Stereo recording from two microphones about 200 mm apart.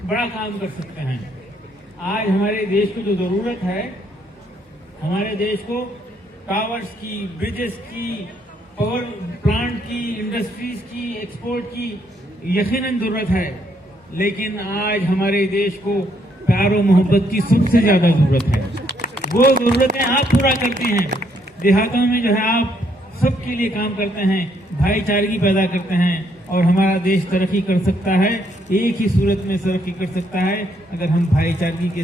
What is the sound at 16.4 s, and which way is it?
A man's voice, 45° left (ahead or behind).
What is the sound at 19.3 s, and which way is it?
A man's voice, 45° left (ahead or behind).